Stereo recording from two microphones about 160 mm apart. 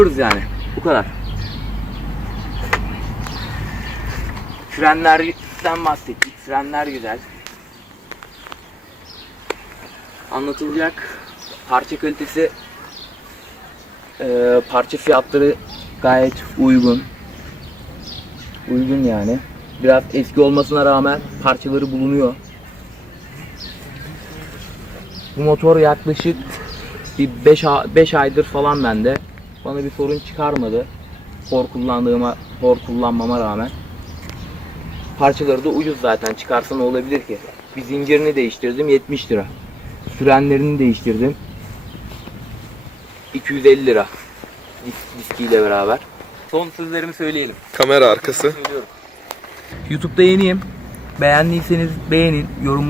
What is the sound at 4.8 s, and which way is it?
Speech, 5° right (ahead or behind).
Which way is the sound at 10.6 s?
10° right (ahead or behind).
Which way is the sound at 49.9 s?
5° left (ahead or behind).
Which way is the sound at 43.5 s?
5° right (ahead or behind).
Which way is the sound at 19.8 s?
15° right (ahead or behind).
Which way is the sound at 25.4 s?
15° right (ahead or behind).